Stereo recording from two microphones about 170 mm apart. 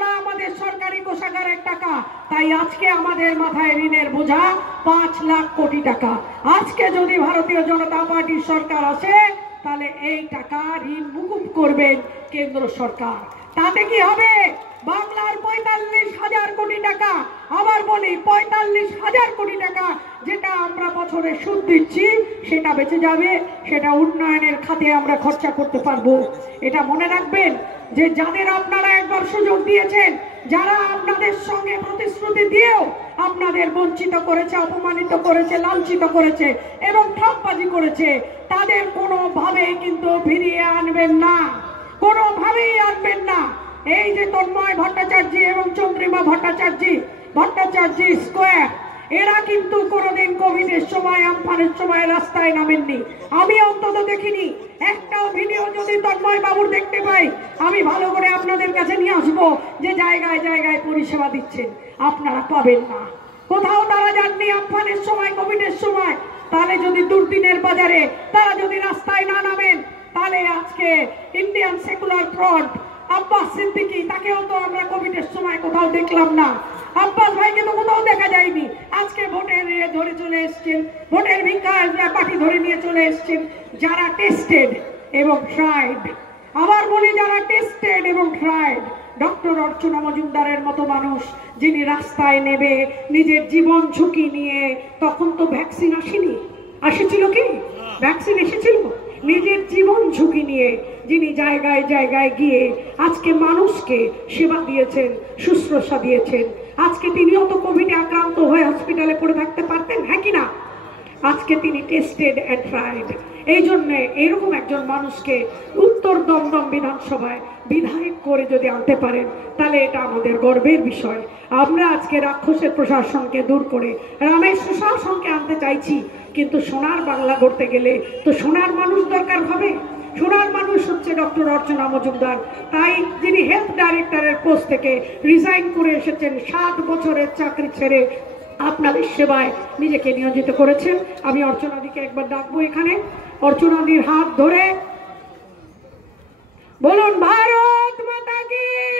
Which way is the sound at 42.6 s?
55° right (ahead or behind).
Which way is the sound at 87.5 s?
50° right (ahead or behind).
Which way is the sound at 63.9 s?
55° right (ahead or behind).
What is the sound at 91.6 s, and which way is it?
A woman's voice, 55° right (ahead or behind).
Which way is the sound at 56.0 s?
50° right (ahead or behind).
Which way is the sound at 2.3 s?
50° right (ahead or behind).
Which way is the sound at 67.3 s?
50° right (ahead or behind).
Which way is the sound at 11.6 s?
50° right (ahead or behind).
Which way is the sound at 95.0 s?
55° right (ahead or behind).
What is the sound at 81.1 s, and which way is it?
A man's voice, 50° right (ahead or behind).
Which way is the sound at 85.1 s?
50° right (ahead or behind).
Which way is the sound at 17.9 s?
50° right (ahead or behind).